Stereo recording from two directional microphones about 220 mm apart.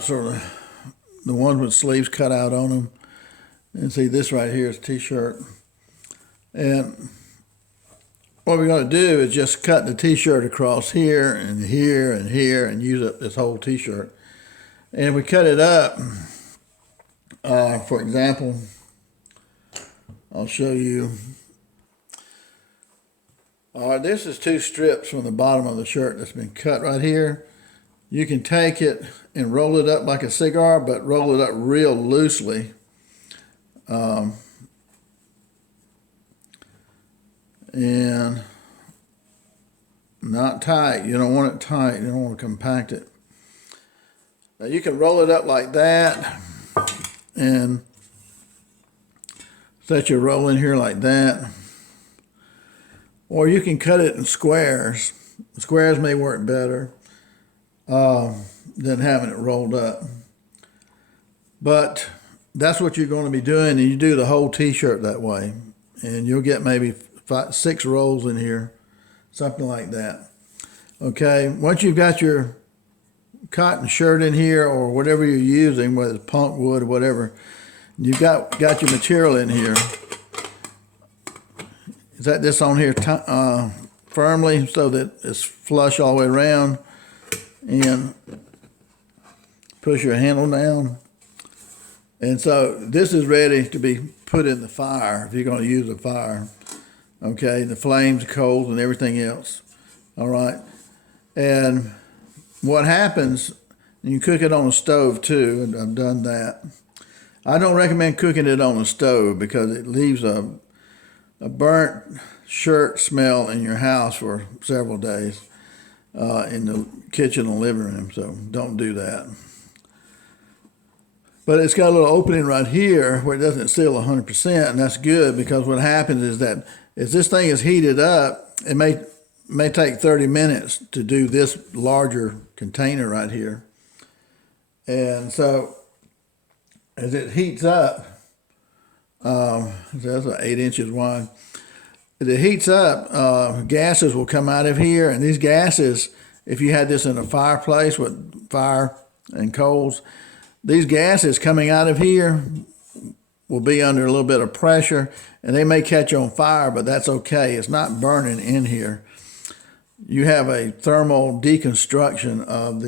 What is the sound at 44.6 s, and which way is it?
Speech, 45° left (ahead or behind).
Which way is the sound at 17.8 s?
45° left (ahead or behind).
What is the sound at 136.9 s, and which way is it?
Speech, 45° left (ahead or behind).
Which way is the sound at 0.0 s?
45° left (ahead or behind).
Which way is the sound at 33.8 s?
45° left (ahead or behind).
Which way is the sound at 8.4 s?
50° left (ahead or behind).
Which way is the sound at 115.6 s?
45° left (ahead or behind).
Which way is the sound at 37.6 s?
45° left (ahead or behind).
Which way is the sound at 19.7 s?
25° left (ahead or behind).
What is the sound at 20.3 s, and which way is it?
Speech, 45° left (ahead or behind).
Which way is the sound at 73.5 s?
45° left (ahead or behind).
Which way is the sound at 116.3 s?
45° left (ahead or behind).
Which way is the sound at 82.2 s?
45° left (ahead or behind).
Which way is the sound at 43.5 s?
45° left (ahead or behind).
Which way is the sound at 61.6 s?
45° left (ahead or behind).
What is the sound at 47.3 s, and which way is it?
A man's voice, 45° left (ahead or behind).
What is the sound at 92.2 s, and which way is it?
Speech, 45° left (ahead or behind).